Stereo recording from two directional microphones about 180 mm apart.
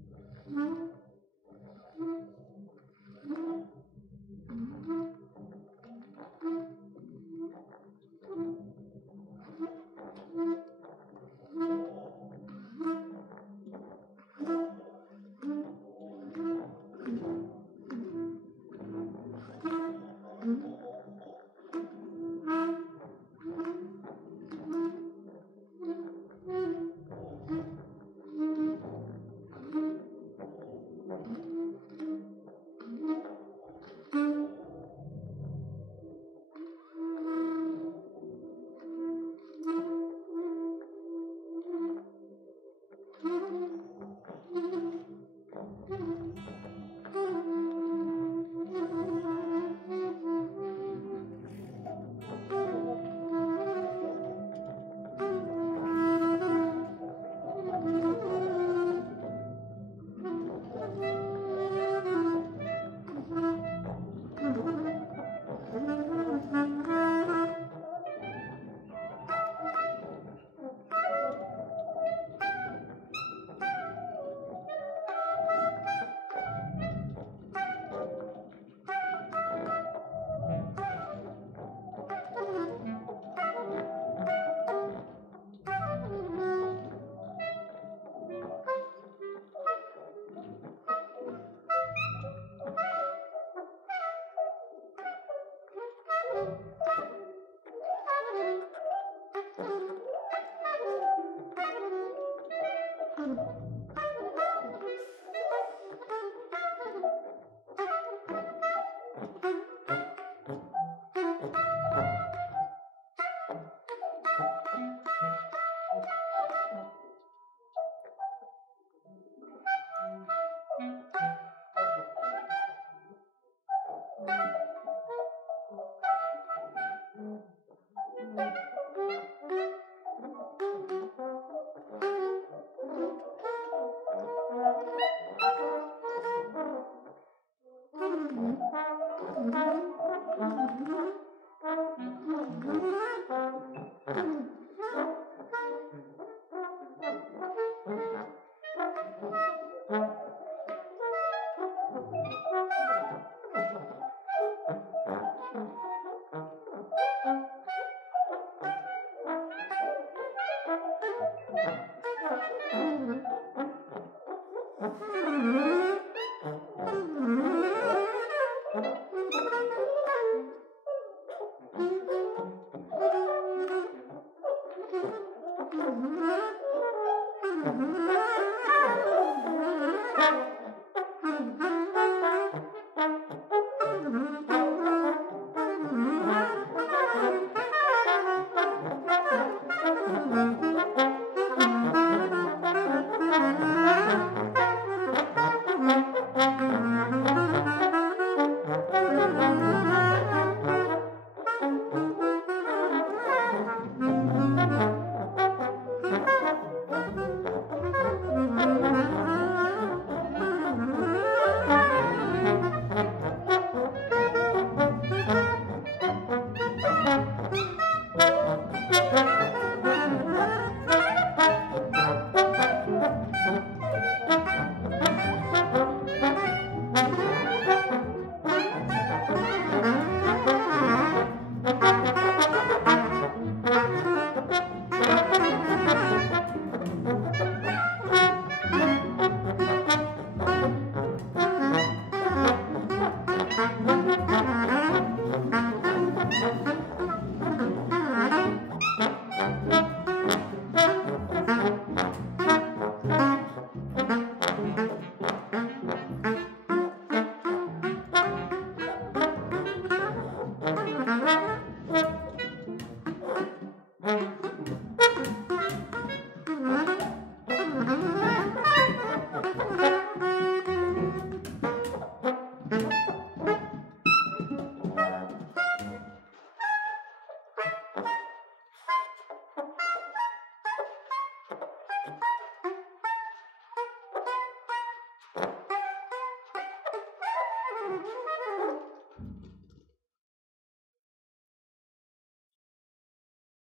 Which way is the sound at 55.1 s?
20° right (ahead or behind).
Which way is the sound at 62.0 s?
20° right (ahead or behind).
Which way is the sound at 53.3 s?
20° right (ahead or behind).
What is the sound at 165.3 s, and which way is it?
Music, 15° right (ahead or behind).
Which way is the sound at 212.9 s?
25° left (ahead or behind).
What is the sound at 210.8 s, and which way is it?
Saxophone, 15° right (ahead or behind).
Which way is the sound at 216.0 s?
25° left (ahead or behind).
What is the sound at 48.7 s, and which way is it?
Music, 25° right (ahead or behind).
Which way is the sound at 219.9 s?
15° right (ahead or behind).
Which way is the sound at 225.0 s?
25° left (ahead or behind).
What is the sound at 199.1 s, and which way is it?
Saxophone, 20° left (ahead or behind).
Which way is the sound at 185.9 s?
15° right (ahead or behind).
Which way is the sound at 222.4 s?
25° left (ahead or behind).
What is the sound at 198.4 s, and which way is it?
Brass instrument, 20° left (ahead or behind).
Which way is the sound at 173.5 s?
15° right (ahead or behind).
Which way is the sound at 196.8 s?
10° right (ahead or behind).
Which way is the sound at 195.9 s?
25° left (ahead or behind).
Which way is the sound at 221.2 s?
25° left (ahead or behind).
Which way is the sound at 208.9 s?
10° right (ahead or behind).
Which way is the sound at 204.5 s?
25° left (ahead or behind).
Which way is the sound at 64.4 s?
20° right (ahead or behind).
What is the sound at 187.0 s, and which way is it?
Brass instrument, 10° right (ahead or behind).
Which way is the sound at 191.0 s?
25° left (ahead or behind).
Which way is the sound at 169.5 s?
15° right (ahead or behind).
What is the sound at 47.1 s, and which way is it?
Music, 25° right (ahead or behind).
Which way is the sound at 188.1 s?
25° left (ahead or behind).